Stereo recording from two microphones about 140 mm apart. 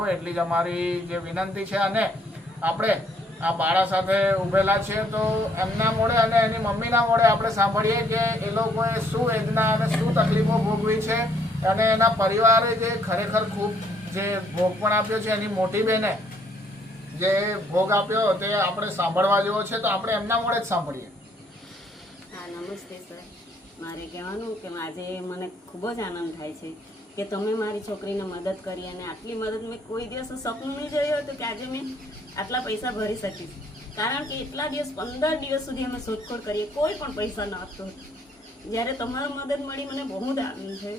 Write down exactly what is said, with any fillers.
એટલી જ અમારી જે વિનંતી છે અને આપણે આ બાળા સાથે ઊભેલા છીએ તો એમના મોડે અને એની મમ્મીના મોડે આપણે સાંભળીએ કે એ લોકોએ શું વેદના અને શું તકલીફો ભોગવી છે અને એના પરિવારે જે ખરેખર ખૂબ જે ભોગ પણ આપ્યો છે એની મોટી બહેને જે ભોગ આપ્યો તે આપણે સાંભળવા જેવો છે તો આપણે એમના મોડે જ સાંભળીએ. હા, નમસ્તે સર. મારે કહેવાનું કે આજે મને ખૂબ જ આનંદ થાય છે કે તમે મારી છોકરીને મદદ કરી અને આટલી મદદ મેં કોઈ દિવસ સપનું નહીં જોયું હતું કે આજે મેં આટલા પૈસા ભરી શકીશ. કારણ કે એટલા દિવસ પંદર દિવસ સુધી અમે શોધખોળ કરીએ, કોઈ પણ પૈસા ન આપતો હતો. જ્યારે તમારો મદદ મળી મને બહુ જ આનંદ થયો.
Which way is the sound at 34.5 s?
20° left (ahead or behind).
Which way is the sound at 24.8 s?
20° left (ahead or behind).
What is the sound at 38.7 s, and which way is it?
A woman's voice, 20° left (ahead or behind).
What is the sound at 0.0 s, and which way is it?
Speech, 5° right (ahead or behind).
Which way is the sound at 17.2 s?
15° right (ahead or behind).